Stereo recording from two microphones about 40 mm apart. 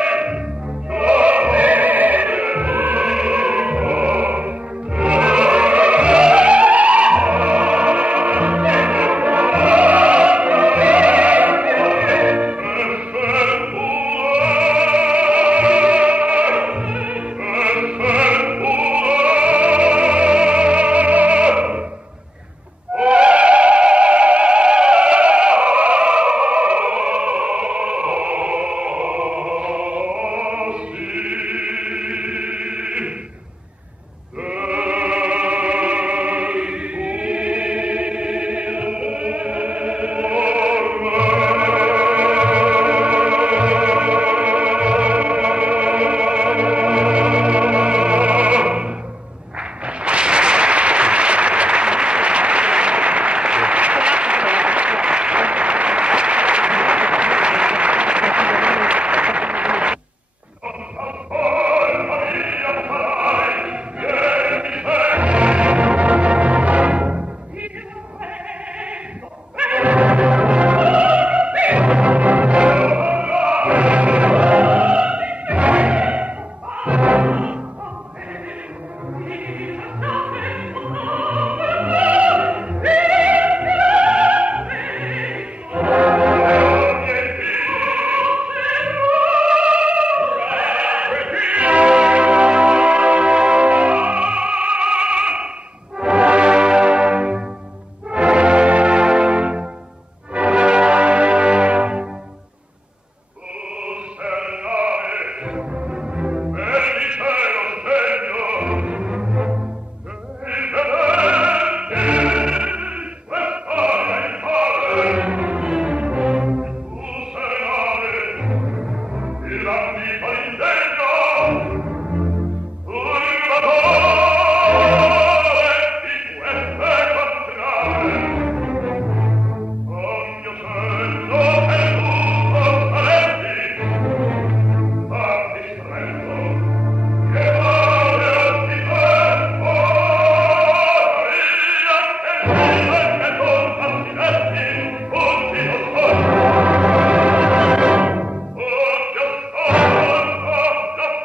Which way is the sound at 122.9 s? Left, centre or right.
Right.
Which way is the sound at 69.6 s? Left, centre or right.
Right.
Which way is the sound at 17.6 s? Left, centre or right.
Right.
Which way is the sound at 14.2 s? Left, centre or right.
Right.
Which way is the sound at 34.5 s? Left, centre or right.
Right.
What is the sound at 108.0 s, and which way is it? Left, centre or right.
Music, right.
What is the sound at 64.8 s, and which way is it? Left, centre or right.
Music, right.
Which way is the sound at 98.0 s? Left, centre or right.
Right.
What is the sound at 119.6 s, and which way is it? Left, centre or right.
Chant, right.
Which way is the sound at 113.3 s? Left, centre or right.
Right.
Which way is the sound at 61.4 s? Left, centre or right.
Right.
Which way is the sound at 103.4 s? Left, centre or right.
Right.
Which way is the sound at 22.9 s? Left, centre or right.
Right.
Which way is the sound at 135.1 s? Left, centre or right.
Right.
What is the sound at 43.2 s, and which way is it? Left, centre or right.
Music, right.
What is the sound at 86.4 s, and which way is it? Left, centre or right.
Opera, right.